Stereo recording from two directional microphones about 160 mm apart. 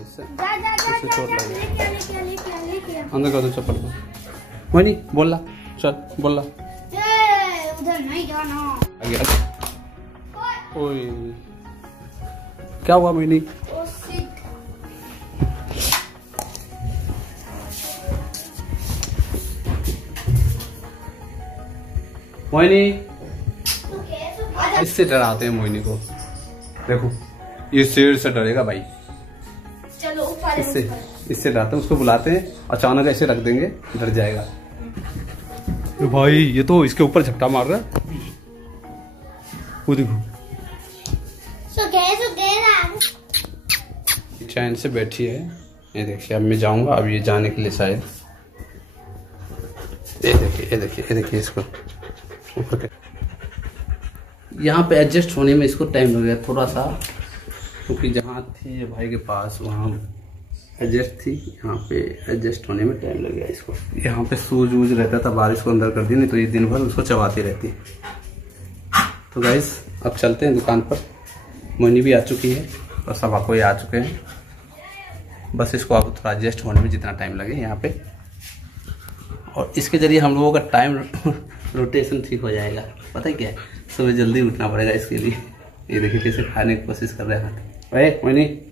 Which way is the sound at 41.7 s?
30° right (ahead or behind).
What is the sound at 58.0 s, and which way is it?
Speech, 20° right (ahead or behind).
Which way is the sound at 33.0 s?
25° left (ahead or behind).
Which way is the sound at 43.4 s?
10° right (ahead or behind).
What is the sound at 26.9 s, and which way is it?
Speech, 15° left (ahead or behind).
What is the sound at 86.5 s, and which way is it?
Speech, 15° left (ahead or behind).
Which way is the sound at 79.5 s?
Centre (ahead or behind).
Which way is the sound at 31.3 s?
10° left (ahead or behind).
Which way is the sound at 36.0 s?
Centre (ahead or behind).